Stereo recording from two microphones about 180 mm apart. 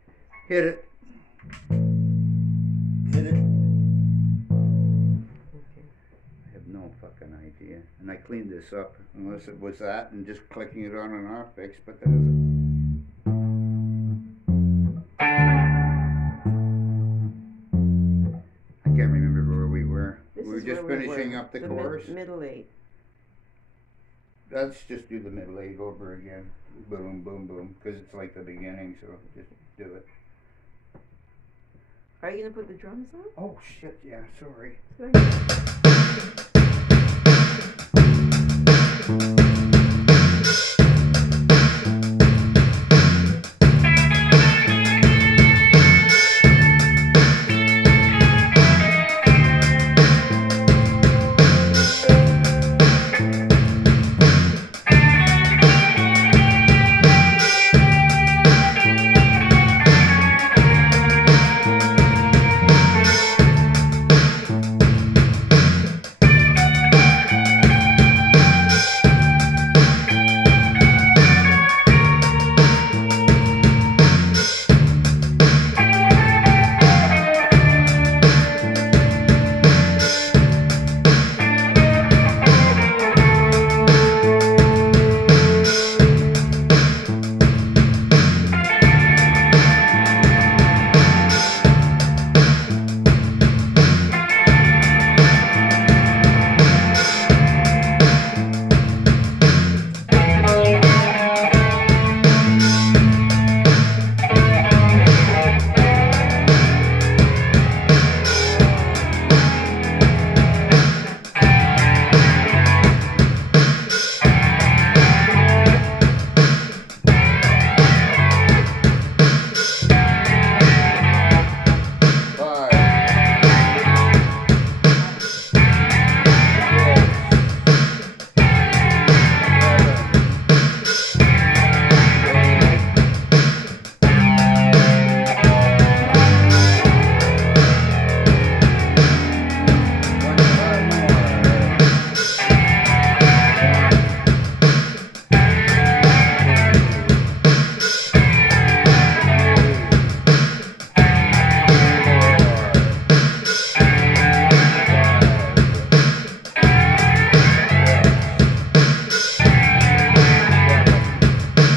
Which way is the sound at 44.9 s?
25° left (ahead or behind).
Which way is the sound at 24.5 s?
Centre (ahead or behind).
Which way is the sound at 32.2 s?
10° right (ahead or behind).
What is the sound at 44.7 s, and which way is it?
Music, 5° left (ahead or behind).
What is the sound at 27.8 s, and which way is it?
A man's voice, 5° left (ahead or behind).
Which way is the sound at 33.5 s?
5° left (ahead or behind).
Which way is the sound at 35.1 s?
25° left (ahead or behind).